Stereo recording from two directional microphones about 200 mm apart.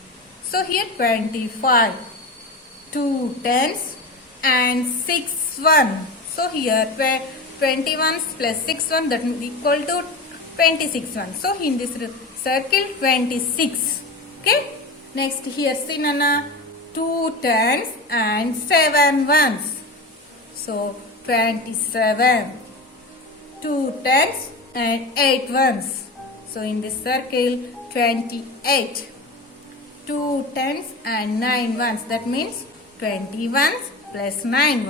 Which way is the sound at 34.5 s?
50° left (ahead or behind).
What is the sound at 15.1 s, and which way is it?
A woman's voice, 50° left (ahead or behind).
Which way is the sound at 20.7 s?
50° left (ahead or behind).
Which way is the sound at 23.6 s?
50° left (ahead or behind).